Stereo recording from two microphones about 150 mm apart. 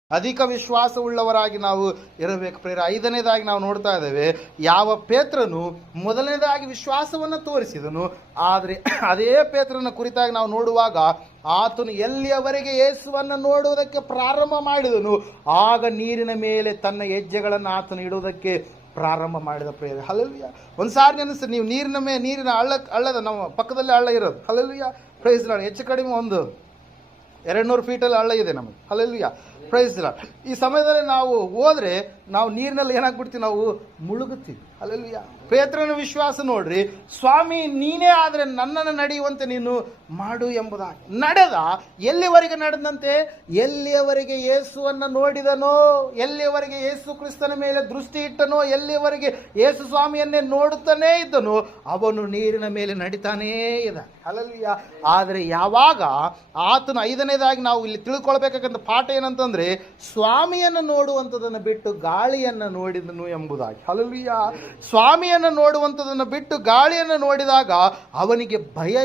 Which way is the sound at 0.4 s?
15° right (ahead or behind).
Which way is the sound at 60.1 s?
15° left (ahead or behind).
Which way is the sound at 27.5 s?
5° right (ahead or behind).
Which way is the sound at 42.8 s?
15° left (ahead or behind).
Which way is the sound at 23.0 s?
Centre (ahead or behind).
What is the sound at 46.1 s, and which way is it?
Speech, 5° left (ahead or behind).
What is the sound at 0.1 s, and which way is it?
A man's voice, centre (ahead or behind).